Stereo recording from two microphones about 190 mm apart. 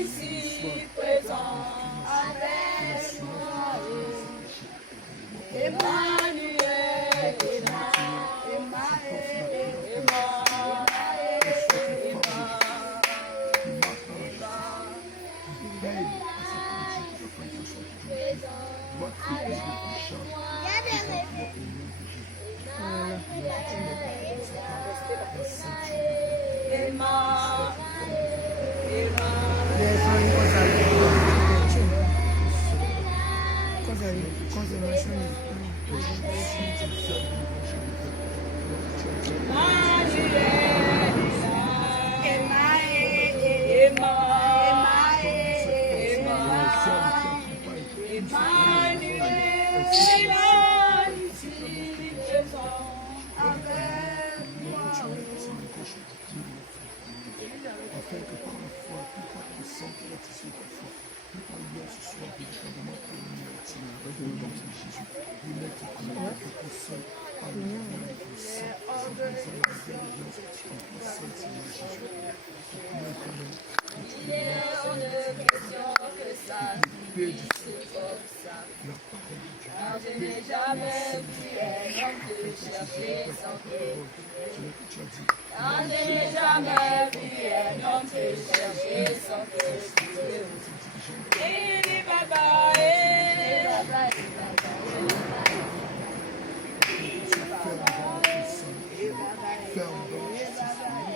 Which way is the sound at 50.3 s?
40° right (ahead or behind).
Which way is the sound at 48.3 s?
40° right (ahead or behind).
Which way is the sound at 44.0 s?
35° right (ahead or behind).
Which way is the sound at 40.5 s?
40° right (ahead or behind).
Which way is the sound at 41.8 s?
40° right (ahead or behind).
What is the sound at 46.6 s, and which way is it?
Music, 50° right (ahead or behind).